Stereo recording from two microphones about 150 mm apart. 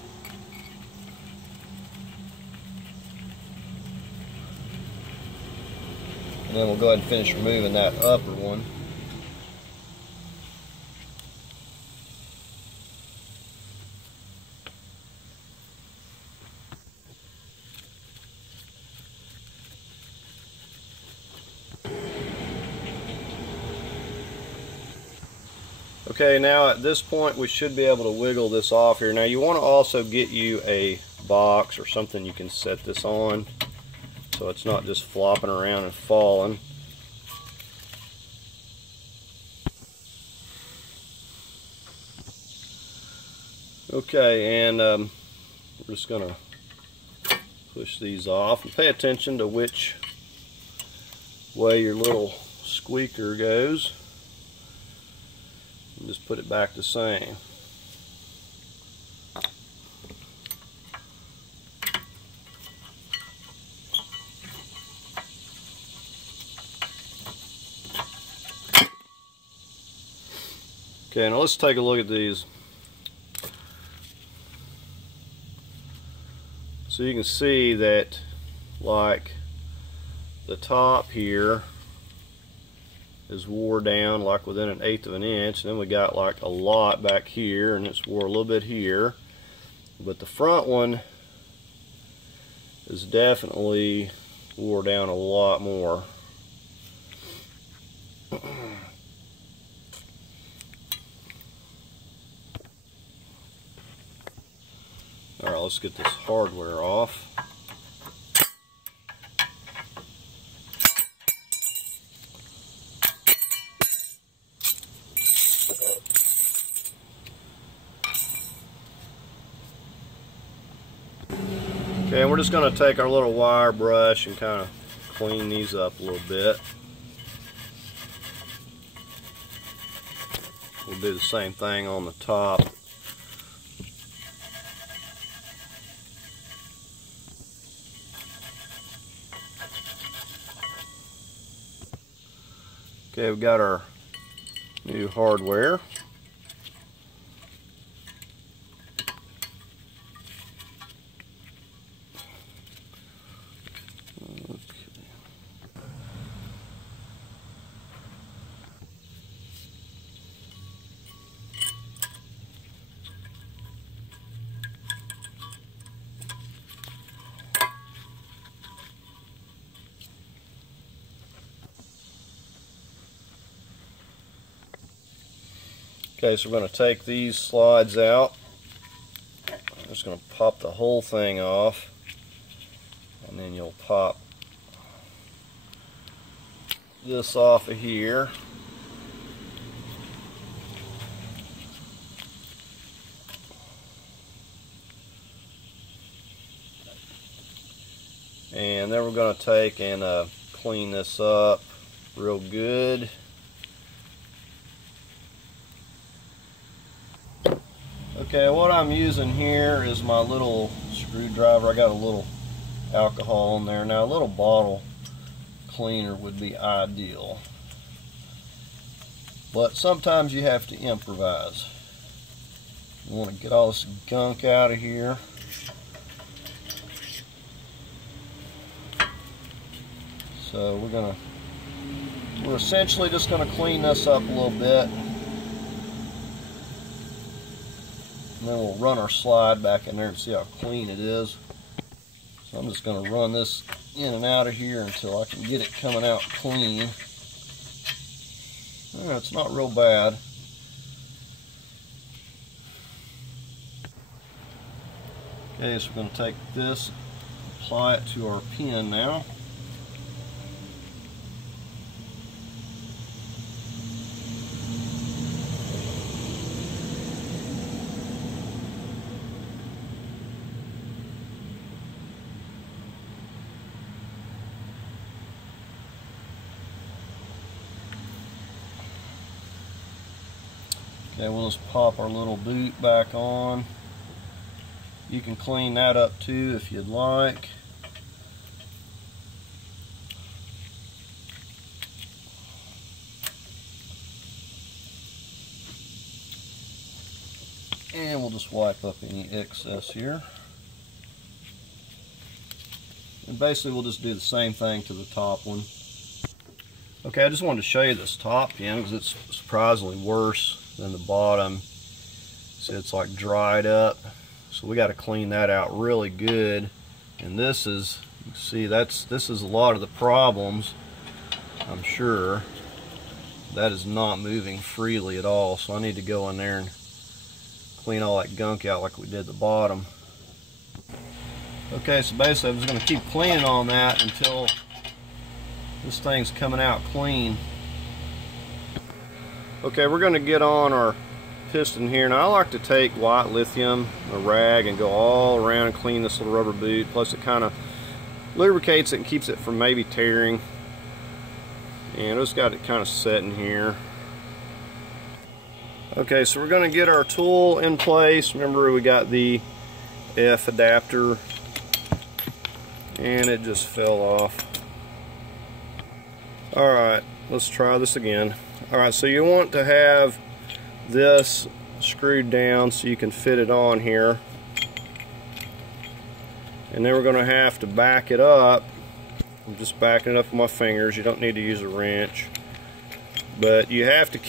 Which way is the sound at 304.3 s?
40° left (ahead or behind).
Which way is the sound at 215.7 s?
30° left (ahead or behind).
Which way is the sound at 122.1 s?
Centre (ahead or behind).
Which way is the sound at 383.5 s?
75° right (ahead or behind).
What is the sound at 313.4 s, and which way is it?
Speech, 10° left (ahead or behind).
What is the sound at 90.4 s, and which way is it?
Speech, 30° left (ahead or behind).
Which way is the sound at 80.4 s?
30° left (ahead or behind).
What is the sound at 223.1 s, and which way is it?
Speech, 35° left (ahead or behind).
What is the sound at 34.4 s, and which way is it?
Speech, 35° left (ahead or behind).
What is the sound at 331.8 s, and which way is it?
Speech, 15° left (ahead or behind).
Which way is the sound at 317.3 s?
15° left (ahead or behind).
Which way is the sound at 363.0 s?
90° right.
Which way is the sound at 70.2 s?
30° left (ahead or behind).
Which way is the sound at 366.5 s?
65° right (ahead or behind).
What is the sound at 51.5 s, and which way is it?
Speech, 30° left (ahead or behind).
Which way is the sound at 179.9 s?
20° left (ahead or behind).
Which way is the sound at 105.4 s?
40° left (ahead or behind).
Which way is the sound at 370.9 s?
60° right (ahead or behind).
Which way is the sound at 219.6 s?
35° left (ahead or behind).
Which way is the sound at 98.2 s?
30° left (ahead or behind).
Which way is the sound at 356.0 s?
85° right.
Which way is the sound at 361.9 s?
5° right (ahead or behind).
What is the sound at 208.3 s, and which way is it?
Speech, 35° left (ahead or behind).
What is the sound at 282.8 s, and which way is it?
Speech, 40° left (ahead or behind).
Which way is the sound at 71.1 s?
40° left (ahead or behind).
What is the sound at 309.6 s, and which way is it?
Speech, 15° left (ahead or behind).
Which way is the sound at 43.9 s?
35° left (ahead or behind).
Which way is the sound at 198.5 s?
25° left (ahead or behind).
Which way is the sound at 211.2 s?
40° left (ahead or behind).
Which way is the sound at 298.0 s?
40° left (ahead or behind).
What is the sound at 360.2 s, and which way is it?
Speech, 80° right.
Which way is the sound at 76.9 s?
30° left (ahead or behind).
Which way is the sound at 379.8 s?
70° right (ahead or behind).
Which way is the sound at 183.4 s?
20° left (ahead or behind).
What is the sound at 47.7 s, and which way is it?
Speech, 35° left (ahead or behind).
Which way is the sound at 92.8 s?
30° left (ahead or behind).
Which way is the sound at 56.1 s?
35° left (ahead or behind).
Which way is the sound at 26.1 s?
30° left (ahead or behind).